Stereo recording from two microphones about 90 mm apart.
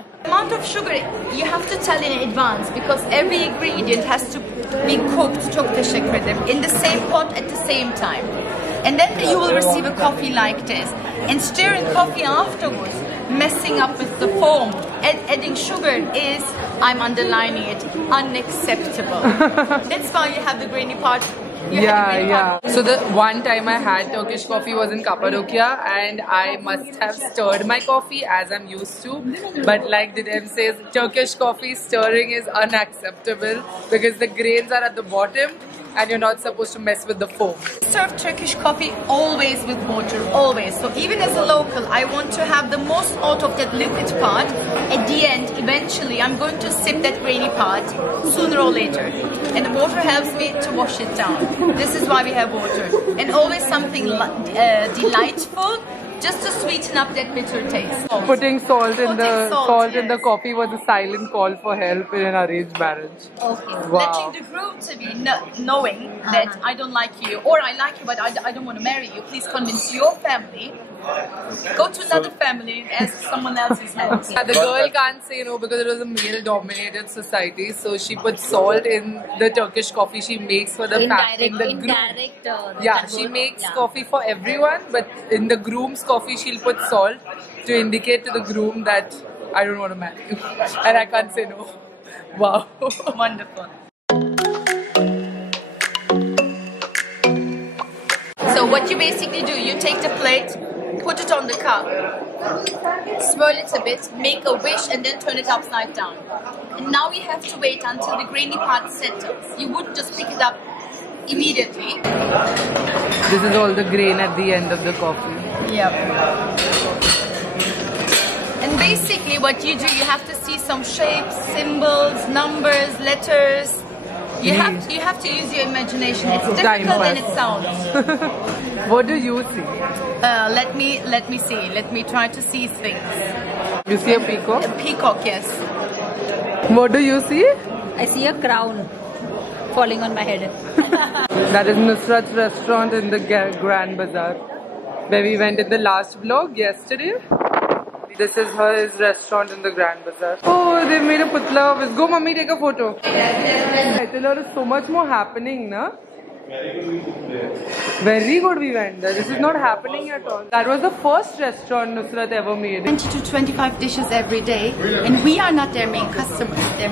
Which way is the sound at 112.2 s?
20° right (ahead or behind).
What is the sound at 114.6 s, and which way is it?
A woman's voice, 20° right (ahead or behind).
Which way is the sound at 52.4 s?
20° right (ahead or behind).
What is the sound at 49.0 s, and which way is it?
Speech, 20° right (ahead or behind).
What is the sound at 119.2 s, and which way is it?
A woman's voice, 15° right (ahead or behind).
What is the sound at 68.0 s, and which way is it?
A woman's voice, 15° right (ahead or behind).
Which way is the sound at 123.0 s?
Centre (ahead or behind).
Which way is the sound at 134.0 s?
15° right (ahead or behind).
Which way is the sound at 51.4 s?
20° right (ahead or behind).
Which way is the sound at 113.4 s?
20° left (ahead or behind).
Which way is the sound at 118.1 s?
20° right (ahead or behind).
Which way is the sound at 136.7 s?
15° left (ahead or behind).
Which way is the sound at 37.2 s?
15° right (ahead or behind).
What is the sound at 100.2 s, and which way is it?
A woman's voice, centre (ahead or behind).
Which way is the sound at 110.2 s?
20° right (ahead or behind).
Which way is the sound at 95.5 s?
5° left (ahead or behind).